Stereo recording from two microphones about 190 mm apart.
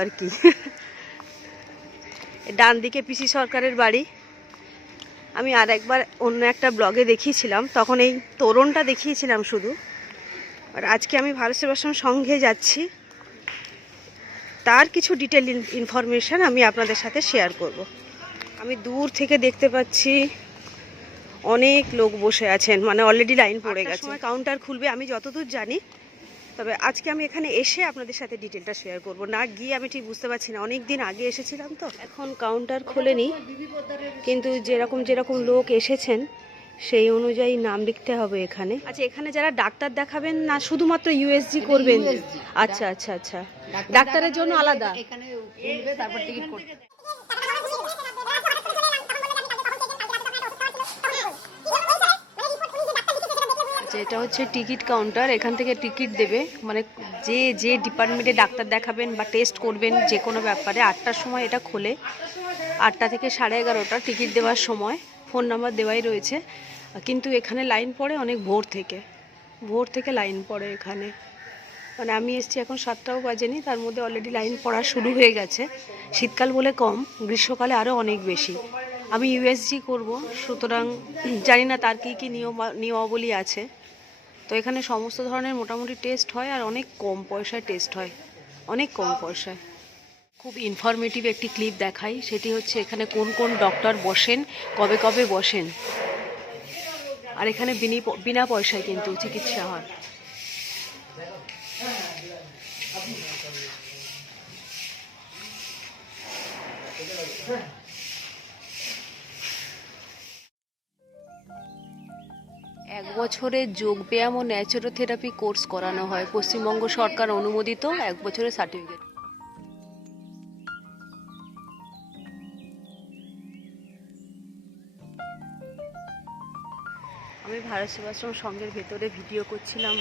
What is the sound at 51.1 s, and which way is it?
Children playing, 5° right (ahead or behind).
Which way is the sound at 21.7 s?
10° right (ahead or behind).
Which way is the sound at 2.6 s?
5° right (ahead or behind).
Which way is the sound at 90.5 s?
5° left (ahead or behind).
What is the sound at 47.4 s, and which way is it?
Gargling, 5° left (ahead or behind).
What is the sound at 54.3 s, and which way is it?
A woman's voice, 5° left (ahead or behind).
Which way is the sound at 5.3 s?
5° right (ahead or behind).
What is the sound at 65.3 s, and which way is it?
A woman's voice, 5° left (ahead or behind).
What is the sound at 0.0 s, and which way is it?
Speech, 15° right (ahead or behind).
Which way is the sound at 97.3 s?
5° left (ahead or behind).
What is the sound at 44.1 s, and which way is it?
A woman's voice, 15° right (ahead or behind).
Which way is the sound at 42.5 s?
5° right (ahead or behind).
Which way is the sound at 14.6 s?
5° right (ahead or behind).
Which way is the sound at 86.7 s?
5° left (ahead or behind).